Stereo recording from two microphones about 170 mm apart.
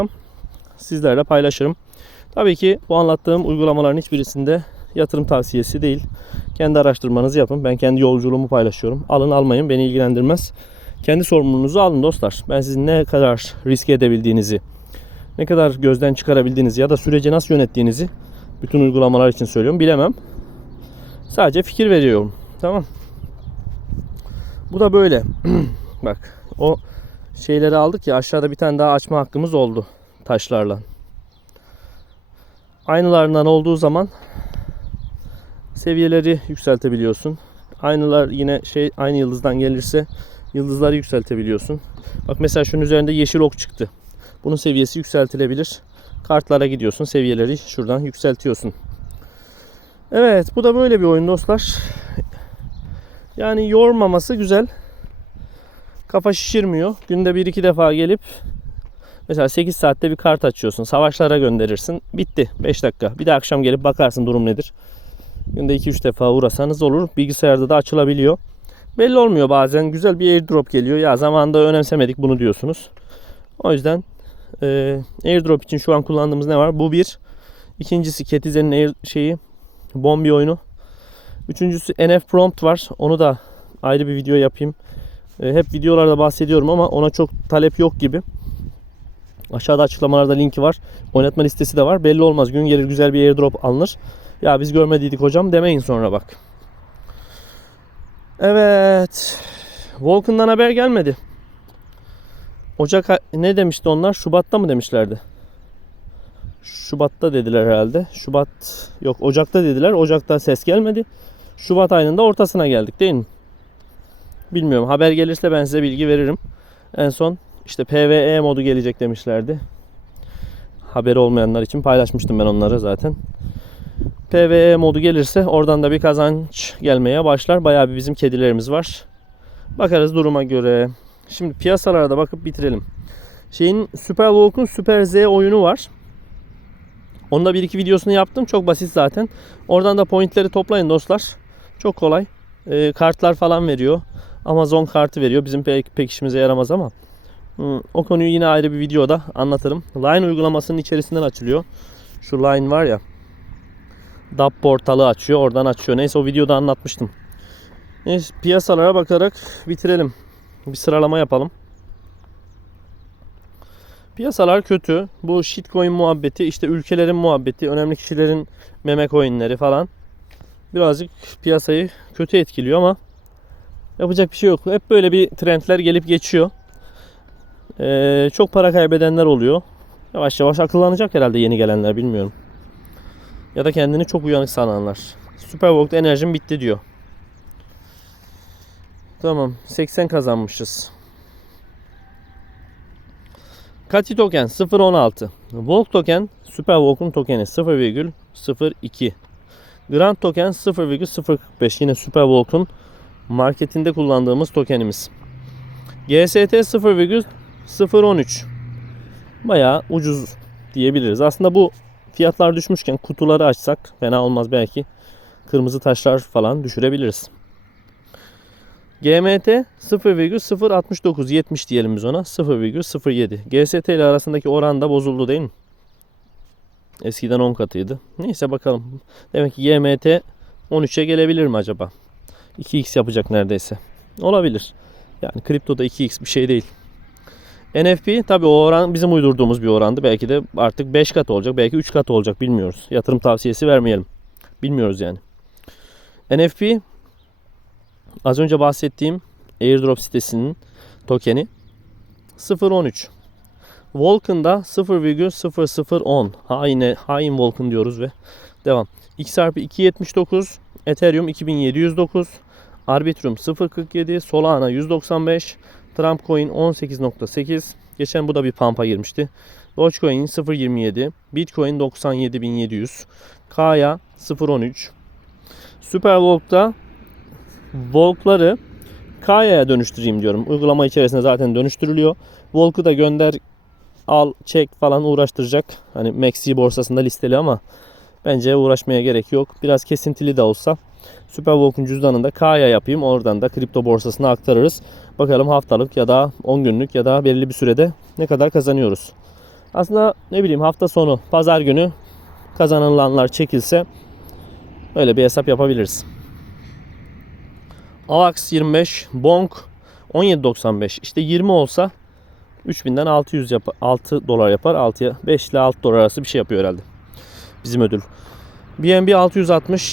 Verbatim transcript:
sizlerle paylaşırım. Tabii ki bu anlattığım uygulamaların hiçbirisinde yatırım tavsiyesi değil. Kendi araştırmanızı yapın. Ben kendi yolculuğumu paylaşıyorum. Alın almayın beni ilgilendirmez. Kendi sorumluluğunuzu alın dostlar. Ben sizin ne kadar riske edebildiğinizi, ne kadar gözden çıkarabildiğinizi ya da süreci nasıl yönettiğinizi bütün uygulamalar için söylüyorum. Bilemem. Sadece fikir veriyorum. Tamam. Bu da böyle. Bak o şeyleri aldık ya, aşağıda bir tane daha açma hakkımız oldu taşlarla. Aynılarından olduğu zaman seviyeleri yükseltebiliyorsun. Aynılar yine şey aynı yıldızdan gelirse yıldızları yükseltebiliyorsun. Bak mesela şunun üzerinde yeşil ok çıktı. Bunun seviyesi yükseltilebilir. Kartlara gidiyorsun, seviyeleri şuradan yükseltiyorsun. Evet, bu da böyle bir oyun dostlar. Yani yormaması güzel. Kafa şişirmiyor. Günde bir iki defa gelip mesela sekiz saatte bir kart açıyorsun. Savaşlara gönderirsin. Bitti. beş dakika. Bir de akşam gelip bakarsın durum nedir. Günde iki üç defa uğrasanız olur. Bilgisayarda da açılabiliyor. Belli olmuyor bazen. Güzel bir airdrop geliyor. Ya zamanında önemsemedik bunu diyorsunuz. O yüzden e, airdrop için şu an kullandığımız ne var? Bu bir. İkincisi Ketize'nin air şeyi. Bombi oyunu. Üçüncüsü N F Prompt var. Onu da ayrı bir video yapayım. E, hep videolarda bahsediyorum ama ona çok talep yok gibi. Aşağıda açıklamalarda linki var. Oynatma listesi de var. Belli olmaz. Gün gelir güzel bir airdrop alınır. Ya biz görmediydik hocam demeyin sonra bak. Evet. Vulcan'dan haber gelmedi. Ocak ne demişti onlar? Şubat'ta mı demişlerdi? Şubat'ta dediler herhalde. Şubat yok Ocak'ta dediler. Ocak'ta ses gelmedi. Şubat ayının da ortasına geldik değil mi? Bilmiyorum. Haber gelirse ben size bilgi veririm. En son işte P V E modu gelecek demişlerdi. Haberi olmayanlar için paylaşmıştım ben onları zaten. P V E modu gelirse oradan da bir kazanç gelmeye başlar. Bayağı bir bizim kedilerimiz var. Bakarız duruma göre. Şimdi piyasalara da bakıp bitirelim. Şeyin Super Vulcan Super Z oyunu var. Onda bir iki videosunu yaptım. Çok basit zaten. Oradan da pointleri toplayın dostlar. Çok kolay. E, kartlar falan veriyor. Amazon kartı veriyor. Bizim pek, pek işimize yaramaz ama. O konuyu yine ayrı bir videoda anlatırım. Line uygulamasının içerisinden açılıyor. Şu Line var ya. D A P portalı açıyor. Oradan açıyor. Neyse o videoda anlatmıştım. Neyse piyasalara bakarak bitirelim. Bir sıralama yapalım. Piyasalar kötü. Bu shitcoin muhabbeti, işte ülkelerin muhabbeti, önemli kişilerin meme coinleri falan birazcık piyasayı kötü etkiliyor ama Yapacak bir şey yok. Hep böyle bir trendler gelip geçiyor. Ee, çok para kaybedenler oluyor. Yavaş yavaş akıllanacak herhalde yeni gelenler, bilmiyorum. Ya da kendini çok uyanık sananlar. Supervolt enerjim bitti diyor. Tamam, seksen kazanmışız. Kati token sıfır virgül on altı. Volk token Supervolk'un tokeni sıfır virgül sıfır iki. Grand token sıfır virgül sıfır kırk beş. Yine Supervolk'un marketinde kullandığımız tokenimiz. G S T sıfır virgül sıfır on üç. Bayağı ucuz diyebiliriz. Aslında bu fiyatlar düşmüşken kutuları açsak fena olmaz, belki kırmızı taşlar falan düşürebiliriz. G M T sıfır virgül sıfır altmış dokuz yetmiş diyelim biz ona. sıfır virgül sıfır yedi. G S T ile arasındaki oran da bozuldu değil mi? Eskiden on katıydı. Neyse bakalım. Demek ki G M T on üçe gelebilir mi acaba? iki x yapacak neredeyse. Olabilir. Yani kriptoda iki x bir şey değil. N F P tabi o oran bizim uydurduğumuz bir orandı. Belki de artık beş kat olacak. Belki üç kat olacak, bilmiyoruz. Yatırım tavsiyesi vermeyelim. Bilmiyoruz yani. N F P az önce bahsettiğim airdrop sitesinin tokeni sıfır virgül on üç. Vulcan'da sıfır virgül sıfır sıfır on. Hain, hain Vulcan diyoruz ve devam. X R P iki virgül yetmiş dokuz. Ethereum iki bin yedi yüz dokuz. Arbitrum sıfır virgül kırk yedi. Solana yüz doksan beş. Trump Coin on sekiz nokta sekiz. Geçen bu da bir pump'a girmişti. Dogecoin sıfır virgül yirmi yedi. Bitcoin doksan yedi bin yedi yüz. Kaya sıfır virgül on üç. Supervolk'ta Volk'ları Kaya'ya dönüştüreyim diyorum. Uygulama içerisinde zaten dönüştürülüyor. Volk'u da gönder, al, çek falan uğraştıracak. Hani Maxi borsasında listeli ama bence uğraşmaya gerek yok. Biraz kesintili de olsa Supervolk'un cüzdanında Kaya yapayım. Oradan da kripto borsasına aktarırız. Bakalım haftalık ya da on günlük ya da belirli bir sürede ne kadar kazanıyoruz. Aslında ne bileyim, hafta sonu pazar günü kazanılanlar çekilse öyle bir hesap yapabiliriz. Avax yirmi beş, Bonk on yedi doksan beş. İşte yirmi olsa üç binden altı yüz yapar, altı dolar yapar. altıya beş ile altı dolar arası bir şey yapıyor herhalde bizim ödül. B N B altı yüz altmış.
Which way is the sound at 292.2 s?
15° left (ahead or behind).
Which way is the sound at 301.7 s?
30° left (ahead or behind).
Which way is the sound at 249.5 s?
10° left (ahead or behind).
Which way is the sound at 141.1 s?
10° right (ahead or behind).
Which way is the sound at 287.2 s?
10° left (ahead or behind).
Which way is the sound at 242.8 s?
10° left (ahead or behind).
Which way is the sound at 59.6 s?
15° left (ahead or behind).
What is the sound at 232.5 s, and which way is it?
Speech, 15° left (ahead or behind).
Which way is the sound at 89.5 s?
15° left (ahead or behind).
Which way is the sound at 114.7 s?
5° left (ahead or behind).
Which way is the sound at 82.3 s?
20° left (ahead or behind).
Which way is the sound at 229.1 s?
Centre (ahead or behind).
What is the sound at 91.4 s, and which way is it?
Speech, 20° left (ahead or behind).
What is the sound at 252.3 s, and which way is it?
Speech, 5° right (ahead or behind).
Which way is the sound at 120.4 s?
10° left (ahead or behind).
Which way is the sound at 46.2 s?
15° right (ahead or behind).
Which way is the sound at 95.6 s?
5° right (ahead or behind).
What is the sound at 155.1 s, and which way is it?
Speech, 10° left (ahead or behind).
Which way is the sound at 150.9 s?
30° right (ahead or behind).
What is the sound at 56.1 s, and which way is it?
Speech, 5° right (ahead or behind).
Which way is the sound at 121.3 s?
15° left (ahead or behind).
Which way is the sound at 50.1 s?
15° right (ahead or behind).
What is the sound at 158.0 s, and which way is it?
Speech, 25° right (ahead or behind).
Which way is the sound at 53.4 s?
10° right (ahead or behind).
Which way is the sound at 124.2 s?
Centre (ahead or behind).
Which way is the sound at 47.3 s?
20° right (ahead or behind).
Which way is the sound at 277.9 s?
10° left (ahead or behind).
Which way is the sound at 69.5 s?
10° right (ahead or behind).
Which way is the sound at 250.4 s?
10° left (ahead or behind).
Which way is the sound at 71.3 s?
Centre (ahead or behind).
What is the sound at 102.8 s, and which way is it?
Speech, 5° right (ahead or behind).